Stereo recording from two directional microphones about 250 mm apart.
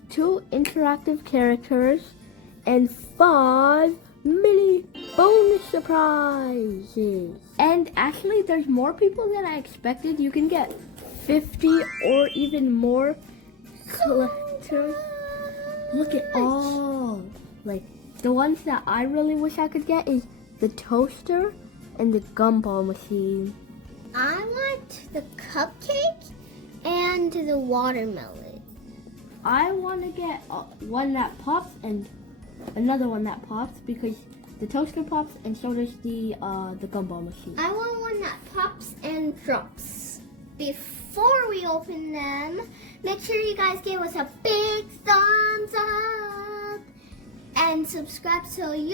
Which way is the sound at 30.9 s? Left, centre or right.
Left.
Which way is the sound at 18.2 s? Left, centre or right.
Left.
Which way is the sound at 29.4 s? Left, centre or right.
Left.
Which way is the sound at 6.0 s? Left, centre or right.
Left.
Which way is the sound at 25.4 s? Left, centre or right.
Right.